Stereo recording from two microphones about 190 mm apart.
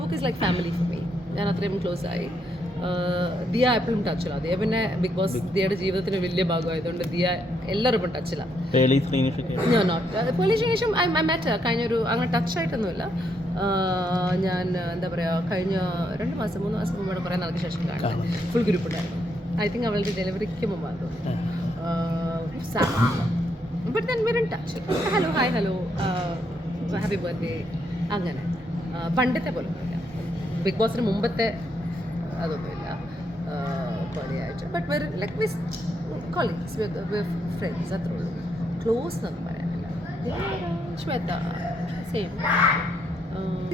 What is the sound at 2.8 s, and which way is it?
A woman's voice, 25° right (ahead or behind).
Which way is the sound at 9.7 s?
25° right (ahead or behind).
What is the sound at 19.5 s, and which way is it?
A woman's voice, 20° right (ahead or behind).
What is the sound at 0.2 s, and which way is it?
A woman's voice, 25° right (ahead or behind).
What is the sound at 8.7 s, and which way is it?
Speech, 35° left (ahead or behind).